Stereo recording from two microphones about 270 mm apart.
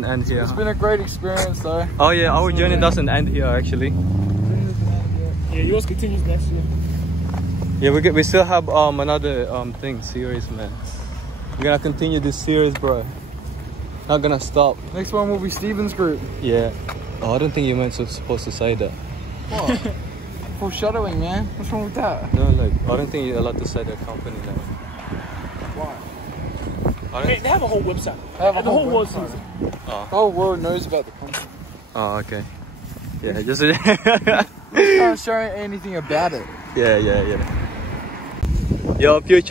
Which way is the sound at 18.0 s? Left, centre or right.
Right.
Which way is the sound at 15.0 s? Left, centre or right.
Centre.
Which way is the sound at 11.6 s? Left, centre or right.
Centre.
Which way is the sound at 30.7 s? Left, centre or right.
Right.